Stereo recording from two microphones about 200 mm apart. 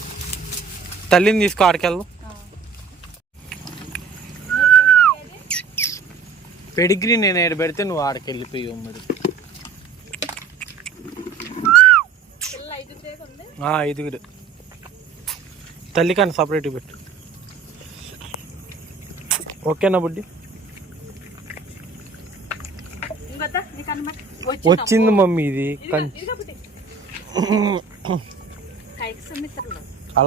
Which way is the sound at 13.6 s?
5° left (ahead or behind).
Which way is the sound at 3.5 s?
Centre (ahead or behind).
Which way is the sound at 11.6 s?
5° left (ahead or behind).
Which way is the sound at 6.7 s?
15° left (ahead or behind).